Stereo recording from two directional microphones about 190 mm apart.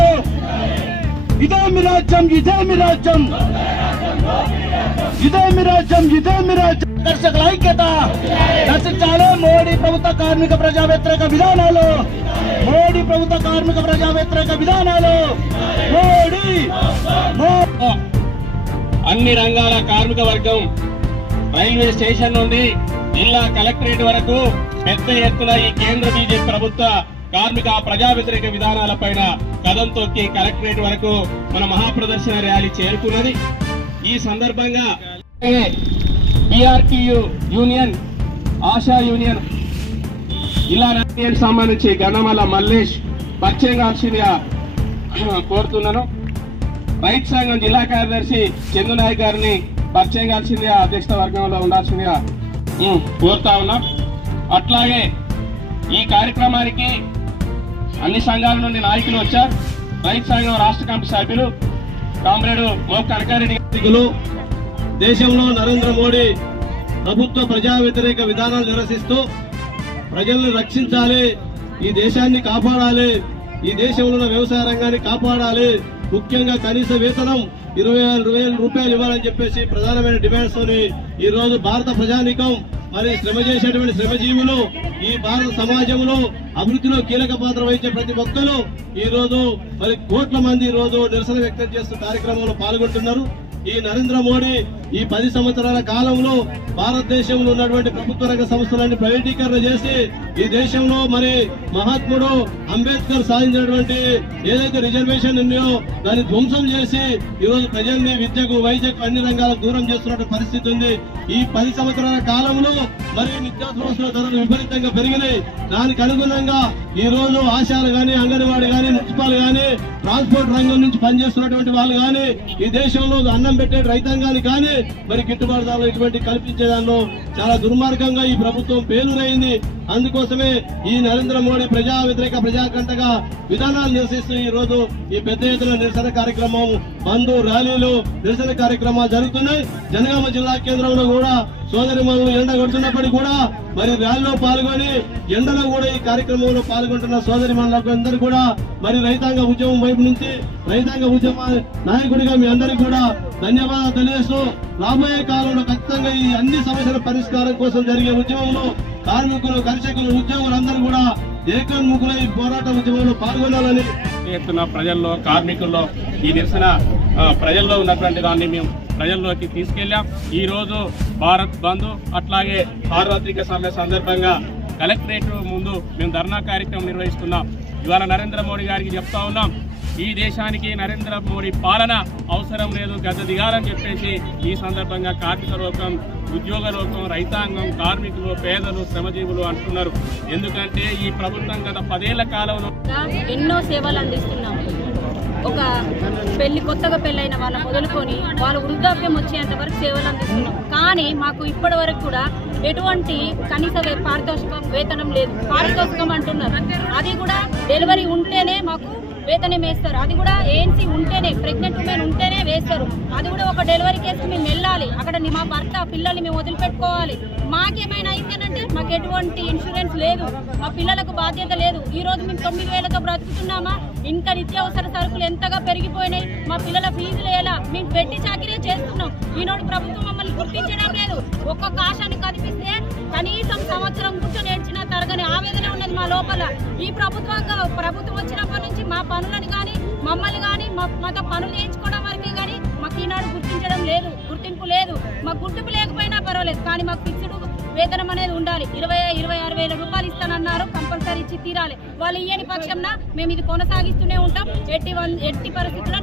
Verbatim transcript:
ఇదే మీ రాజ్యం, ఇదే మీ రాజ్యం, ఇదే మీ రాజ్యం, ఇదే మీ రాజ్యం. దర్శకుల ఐక్యత నశించాలి. మోడీ ప్రభుత్వ కార్మిక ప్రజా వ్యతిరేక విధానాలు, మోడీ ప్రభుత్వ కార్మిక ప్రజా వ్యతిరేక విధానాలు. మోడీ అన్ని రంగాల కార్మిక వర్గం రైల్వే స్టేషన్ నుండి జిల్లా కలెక్టరేట్ వరకు పెద్ద ఎత్తున ఈ కేంద్ర బీజేపీ ప్రభుత్వ కార్మిక ప్రజా వ్యతిరేక విధానాల పైన కదం తొక్కి కలెక్టరేట్ వరకు మన మహాప్రదర్శన ర్యాలీ చేరుకున్నది. ఈ సందర్భంగా పిఆర్టీయు యూనియన్, ఆశా యూనియన్ జిల్లా యూనియన్ సంబంధించి గన్నమల మల్లేష్ పరిచయం కావాల్సిందిగా కోరుతున్నాను. రైతు సంఘం జిల్లా కార్యదర్శి చందునాయక్ గారిని పరిచయం కావాల్సిందిగా అధ్యక్ష వర్గంలో ఉండాల్సిందిగా కోరుతా ఉన్నాం. అట్లాగే ఈ కార్యక్రమానికి అన్ని సంఘాల నుండి నాయకులు వచ్చారు. రైతు సంఘం రాష్ట్ర కమిటీ సభ్యులు కామ్రేడు మో కనకారెడ్డి గారు దేశంలో నరేంద్ర మోడీ ప్రభుత్వ ప్రజా వ్యతిరేక విధానాలు నిరసిస్తూ ప్రజలను రక్షించాలి, ఈ దేశాన్ని కాపాడాలి, ఈ దేశంలో ఉన్న వ్యవసాయ రంగాన్ని కాపాడాలి, ముఖ్యంగా కనీస వేతనం ఇరవై ఇరవై వేల రూపాయలు ఇవ్వాలని చెప్పేసి ప్రధానమైన డిమాండ్స్ తోని ఈ రోజు భారత ప్రజానీకం మరి శ్రమ చేసేటువంటి శ్రమజీవులు ఈ భారత సమాజంలో అభివృద్ధిలో కీలక పాత్ర వహించే ప్రతి ఒక్కరు ఈ రోజు మరి కోట్ల మంది ఈ రోజు నిరసన వ్యక్తం చేస్తూ కార్యక్రమంలో పాల్గొంటున్నారు. ఈ నరేంద్ర మోడీ ఈ పది సంవత్సరాల కాలంలో భారతదేశంలో ఉన్నటువంటి ప్రభుత్వ రంగ సంస్థలన్నీ ప్రైవేటీకరణ చేసి ఈ దేశంలో మరి మహాత్ముడు అంబేద్కర్ సాధించినటువంటి ఏదైతే రిజర్వేషన్ ఉన్నాయో దాన్ని ధ్వంసం చేసి ఈ రోజు ప్రజల్ని విద్యకు, వైద్యకు అన్ని రంగాలకు దూరం చేస్తున్నటువంటి పరిస్థితి ఉంది. ఈ పది సంవత్సరాల కాలంలో మరి నిత్యావసర వస్తువుల ధరలు విపరీతంగా పెరిగినాయి. దానికి అనుగుణంగా ఈ రోజు ఆశాలు గాని, అంగన్వాడీ గాని, మున్సిపల్ గాని, ట్రాన్స్పోర్ట్ రంగం నుంచి పనిచేస్తున్నటువంటి వాళ్ళు గాని, ఈ దేశంలో అన్నం పెట్టే రైతాంగానికి కానీ మరి గిట్టుబాటు ధరలు ఇటువంటి కల్పించేదాన్ని చాలా దుర్మార్గంగా ఈ ప్రభుత్వం పేలురైంది. అందుకోసమే ఈ నరేంద్ర మోడీ ప్రజా వ్యతిరేక ప్రజాకంటగా విధానాలు నిరసిస్తూ ఈ రోజు ఈ పెద్ద ఎత్తున నిరసన కార్యక్రమం, బంధు ర్యాలీలు, నిరసన కార్యక్రమాలు జరుగుతున్నాయి. జనగామ జిల్లా కేంద్రంలో కూడా సోదరి మనులు ఎండ కొడుతున్నప్పటికీ కూడా మరి ర్యాలీలో పాల్గొని ఎండలో కూడా ఈ కార్యక్రమంలో పాల్గొంటున్న సోదరి మనులకు అందరూ కూడా మరి రైతాంగ ఉద్యమం వైపు నుంచి రైతాంగ ఉద్యమ నాయకుడిగా మీ అందరికీ కూడా ధన్యవాదాలు తెలియజేస్తూ రాబోయే కాలంలో ఖచ్చితంగా ఈ అన్ని సమస్యల పరిష్కారం కోసం జరిగే ఉద్యమంలో కార్మికులు, కర్షకులు, ఉద్యోగులందరూ కూడా ఏకోన్ముఖులై ఈ పోరాట ఉద్యమంలో పాల్గొనాలని ఎత్తున ప్రజల్లో, కార్మికుల్లో ఈ నిరసన ప్రజల్లో ఉన్నటువంటి దాన్ని మేము ప్రజల్లోకి తీసుకెళ్లాం. ఈ రోజు భారత్ బంద్ అట్లాగే సార్వత్రిక సమ్మె సందర్భంగా కలెక్టరేట్ ముందు మేము ధర్నా కార్యక్రమం నిర్వహిస్తున్నాం. ఇవాళ నరేంద్ర మోడీ గారికి చెప్తా ఉన్నాం, ఈ దేశానికి నరేంద్ర మోడీ పాలన అవసరం లేదు, గద్దె దిగాలని చెప్పేసి ఈ సందర్భంగా కార్మిక లోకం, ఉద్యోగ లోకం, రైతాంగం, కార్మికులు, పేదలు, శ్రమజీవులు అంటున్నారు. ఎందుకంటే ఈ ప్రభుత్వం గత పదేళ్ల కాలంలో ఎన్నో సేవలు అందిస్తున్నాం. ఒక పెళ్లి కొత్తగా పెళ్ళైన వాళ్ళ మొదలుకొని వాళ్ళ వృద్ధాప్యం వచ్చేంత వరకు సేవలు అందిస్తున్నాం. కానీ మాకు ఇప్పటి వరకు కూడా ఎటువంటి కనీస పారితోషికం వేతనం లేదు. పారితోషికం అంటున్నారు, అది కూడా డెలివరీ ఉంటేనే మాకు వేతనం వేస్తారు. అది కూడా ఏఎన్సీ ఉంటేనే, ప్రెగ్నెంట్ ఉమెన్ ఉంటేనే వేస్తారు. అది కూడా ఒక డెలివరీ కేసుకు మేము వెళ్ళాలి, అక్కడ మా భర్త పిల్లల్ని మేము వదిలిపెట్టుకోవాలి. మాకేమైనా అయితేనంటే మాకు ఎటువంటి ఇన్సూరెన్స్ లేదు, మా పిల్లలకు బాధ్యత లేదు. ఈ రోజు మేము తొమ్మిది వేలతో బ్రతుకుతున్నామా? ఇంకా నిత్యావసర సరుకులు ఎంతగా పెరిగిపోయినాయి. మా పిల్లల ఫీజులు ఎలా? మేము పెట్టి చాకిరీ చేస్తున్నాం. ఈనాడు ప్రభుత్వం మమ్మల్ని గుర్తించడం లేదు. ఒక్కొక్క ఆశాన్ని కనిపిస్తే కనీసం సంవత్సరం కూర్చొని నేర్చిన తరగని ఆవేదన ఉన్నది మా లోపల. ఈ ప్రభుత్వం ప్రభుత్వం వచ్చినప్పటి నుంచి మా పనులను కానీ, మమ్మల్ని కానీ, మాతో పనులు చేయించుకోవడం వరకే కానీ మాకు ఈనాడు గుర్తించడం లేదు, గుర్తింపు లేదు. మాకు గుర్తింపు లేకపోయినా పర్వాలేదు, కానీ మాకు ఫిక్స్డ్ వేతనం అనేది ఉండాలి. ఇరవై ఇరవై ఆరు వేల రూపాయలు ఇస్తానన్నారు, కంపల్సరీ ఇచ్చి తీరాలి. వాళ్ళు ఇయ్యని పక్షంన మేము ఇది కొనసాగిస్తూనే ఉంటాం. ఎట్టి ఎట్టి పరిస్థితుల్లో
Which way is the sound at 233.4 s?
Centre (ahead or behind).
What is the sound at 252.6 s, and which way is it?
Speech, 5° left (ahead or behind).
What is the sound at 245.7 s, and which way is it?
Speech, 5° left (ahead or behind).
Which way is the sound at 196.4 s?
Centre (ahead or behind).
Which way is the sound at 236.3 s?
5° left (ahead or behind).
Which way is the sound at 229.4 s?
Centre (ahead or behind).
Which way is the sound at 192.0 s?
5° right (ahead or behind).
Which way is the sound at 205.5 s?
30° left (ahead or behind).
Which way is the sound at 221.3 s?
Centre (ahead or behind).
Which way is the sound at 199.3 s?
5° left (ahead or behind).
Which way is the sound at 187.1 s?
Centre (ahead or behind).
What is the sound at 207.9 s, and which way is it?
Speech, centre (ahead or behind).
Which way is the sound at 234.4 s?
Centre (ahead or behind).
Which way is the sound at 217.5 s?
Centre (ahead or behind).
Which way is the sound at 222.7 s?
Centre (ahead or behind).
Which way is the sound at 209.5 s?
Centre (ahead or behind).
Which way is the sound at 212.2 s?
5° left (ahead or behind).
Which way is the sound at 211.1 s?
Centre (ahead or behind).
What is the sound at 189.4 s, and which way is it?
Speech, 5° right (ahead or behind).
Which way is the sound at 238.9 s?
5° left (ahead or behind).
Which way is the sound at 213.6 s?
Centre (ahead or behind).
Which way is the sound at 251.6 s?
30° left (ahead or behind).